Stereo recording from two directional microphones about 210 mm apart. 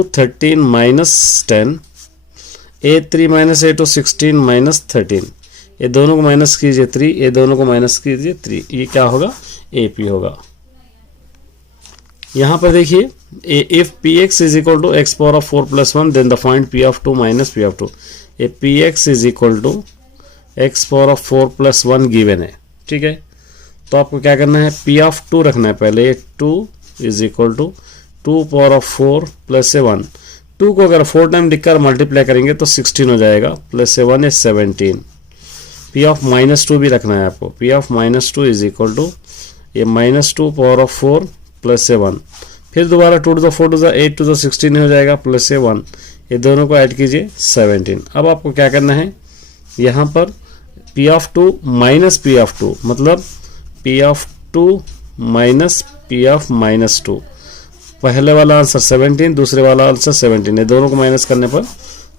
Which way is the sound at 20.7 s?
40° left (ahead or behind).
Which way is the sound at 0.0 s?
35° left (ahead or behind).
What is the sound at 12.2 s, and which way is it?
Speech, 35° left (ahead or behind).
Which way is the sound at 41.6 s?
40° left (ahead or behind).